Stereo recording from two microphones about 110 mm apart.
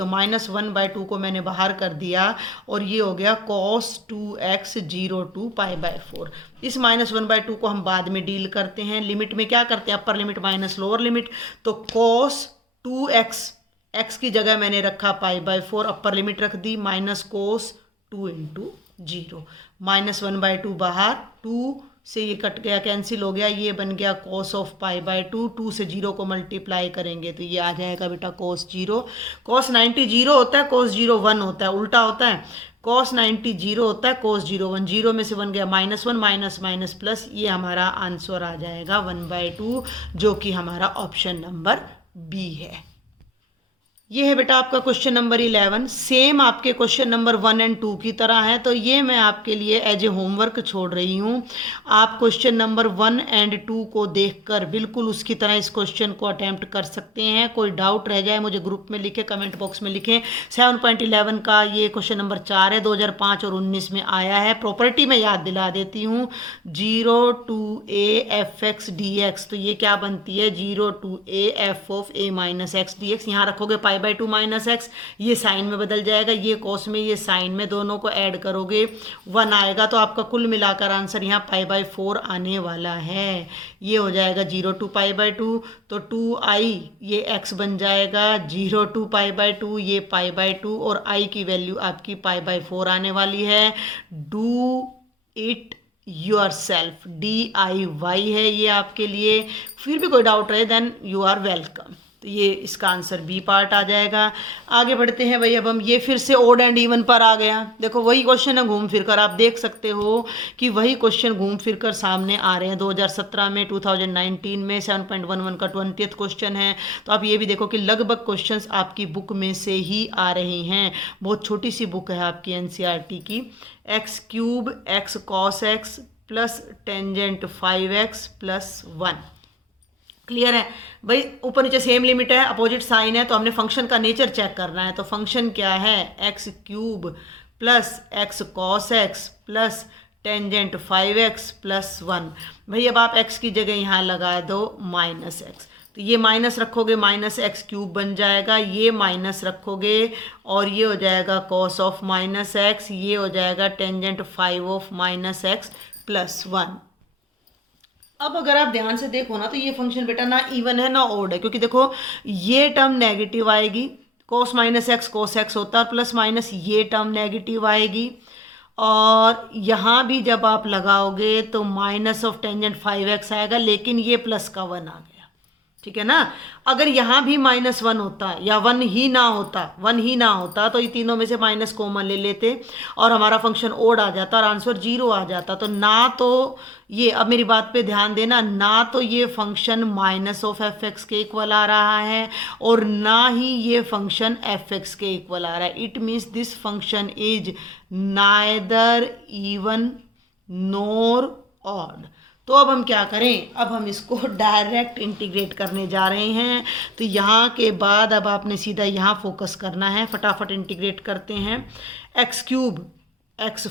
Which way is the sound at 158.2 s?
35° right (ahead or behind).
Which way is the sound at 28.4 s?
35° right (ahead or behind).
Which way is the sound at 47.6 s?
35° right (ahead or behind).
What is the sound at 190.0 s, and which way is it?
Speech, 25° right (ahead or behind).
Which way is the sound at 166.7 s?
25° right (ahead or behind).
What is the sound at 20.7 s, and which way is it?
A man's voice, 35° right (ahead or behind).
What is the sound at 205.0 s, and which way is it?
Speech, 25° right (ahead or behind).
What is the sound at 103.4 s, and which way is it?
Speech, 20° right (ahead or behind).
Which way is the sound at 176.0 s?
10° right (ahead or behind).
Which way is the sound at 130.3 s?
20° right (ahead or behind).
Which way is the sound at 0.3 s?
30° right (ahead or behind).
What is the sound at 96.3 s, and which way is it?
Speech, 30° right (ahead or behind).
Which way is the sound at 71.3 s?
30° right (ahead or behind).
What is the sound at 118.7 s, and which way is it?
A woman's voice, 35° right (ahead or behind).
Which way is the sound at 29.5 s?
15° right (ahead or behind).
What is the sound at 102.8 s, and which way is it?
A woman's voice, 45° right (ahead or behind).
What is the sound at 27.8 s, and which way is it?
Speech, 90° right.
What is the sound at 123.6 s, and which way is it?
Speech, 20° right (ahead or behind).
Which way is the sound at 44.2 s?
35° right (ahead or behind).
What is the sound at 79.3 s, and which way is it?
Speech, 30° right (ahead or behind).